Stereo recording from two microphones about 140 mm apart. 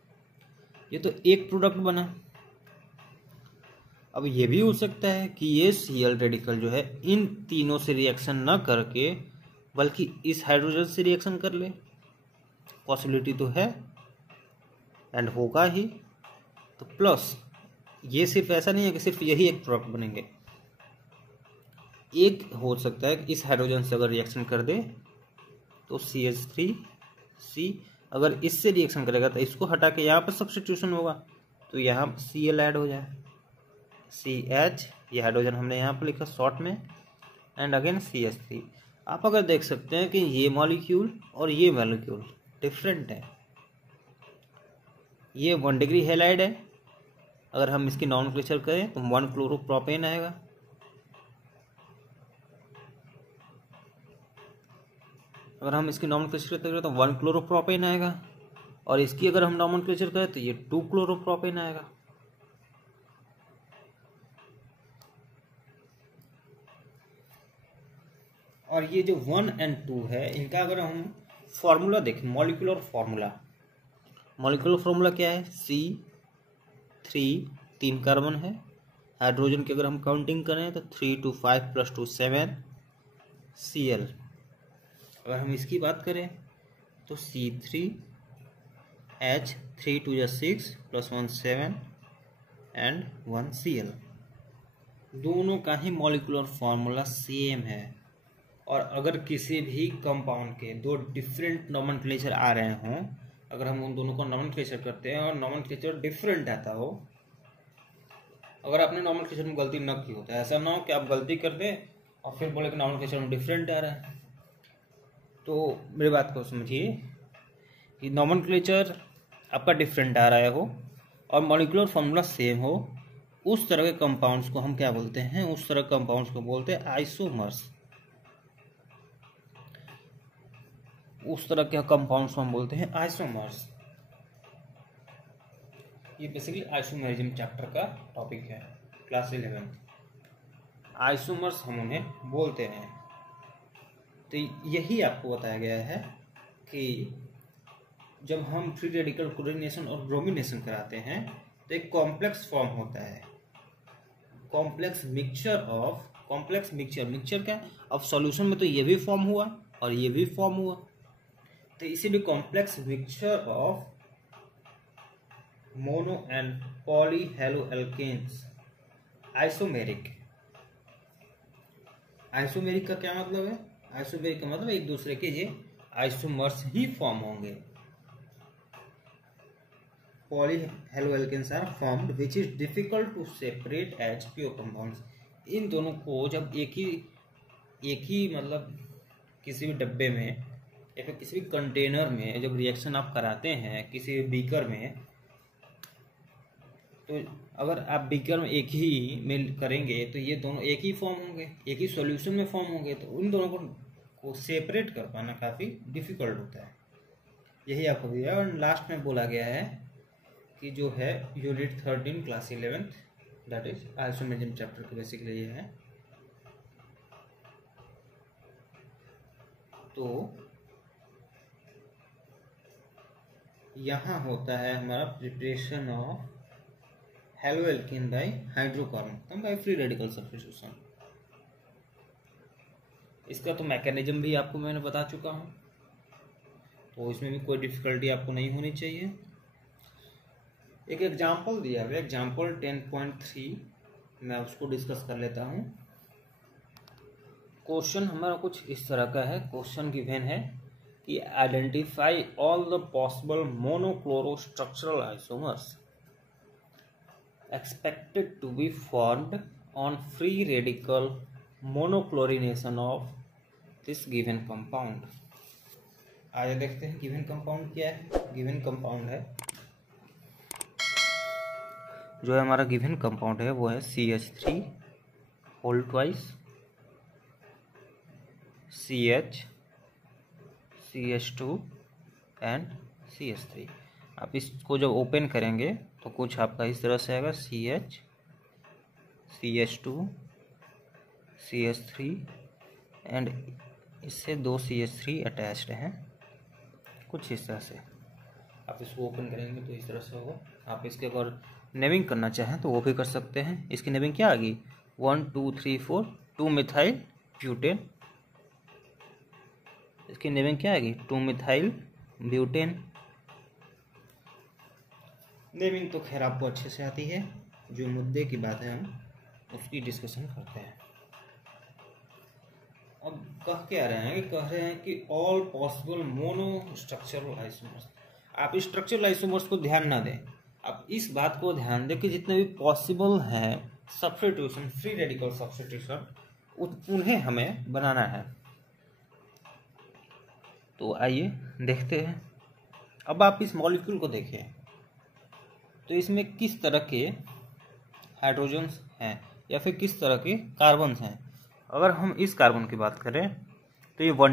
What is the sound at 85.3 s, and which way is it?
Speech, 50° right (ahead or behind).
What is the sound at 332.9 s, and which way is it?
Speech, 45° right (ahead or behind).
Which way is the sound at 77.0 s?
65° right (ahead or behind).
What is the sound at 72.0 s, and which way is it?
Speech, 40° right (ahead or behind).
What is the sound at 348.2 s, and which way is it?
Speech, 45° right (ahead or behind).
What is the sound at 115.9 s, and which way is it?
Speech, 35° right (ahead or behind).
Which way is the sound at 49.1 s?
45° right (ahead or behind).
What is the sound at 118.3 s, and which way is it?
Speech, 45° right (ahead or behind).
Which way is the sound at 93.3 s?
55° right (ahead or behind).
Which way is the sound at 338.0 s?
20° right (ahead or behind).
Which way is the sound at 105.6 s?
50° right (ahead or behind).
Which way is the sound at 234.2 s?
40° right (ahead or behind).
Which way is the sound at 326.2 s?
50° right (ahead or behind).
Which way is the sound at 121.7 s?
45° right (ahead or behind).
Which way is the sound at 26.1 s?
30° right (ahead or behind).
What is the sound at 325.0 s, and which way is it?
Speech, 65° right (ahead or behind).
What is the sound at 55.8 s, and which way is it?
A man's voice, 30° right (ahead or behind).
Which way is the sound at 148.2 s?
55° right (ahead or behind).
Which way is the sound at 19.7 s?
55° right (ahead or behind).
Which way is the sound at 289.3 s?
5° right (ahead or behind).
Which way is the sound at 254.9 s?
40° right (ahead or behind).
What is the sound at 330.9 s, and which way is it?
Speech, 65° right (ahead or behind).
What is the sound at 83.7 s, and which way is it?
Speech, 50° right (ahead or behind).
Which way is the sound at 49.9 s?
50° right (ahead or behind).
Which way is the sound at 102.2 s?
70° right (ahead or behind).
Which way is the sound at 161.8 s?
65° right (ahead or behind).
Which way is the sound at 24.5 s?
45° right (ahead or behind).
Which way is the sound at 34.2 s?
30° right (ahead or behind).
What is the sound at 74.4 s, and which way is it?
Speech, 50° right (ahead or behind).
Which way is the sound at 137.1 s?
50° right (ahead or behind).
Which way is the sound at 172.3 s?
70° right (ahead or behind).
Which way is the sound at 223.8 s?
75° right (ahead or behind).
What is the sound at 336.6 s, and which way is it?
Speech, 30° right (ahead or behind).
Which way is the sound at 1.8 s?
35° right (ahead or behind).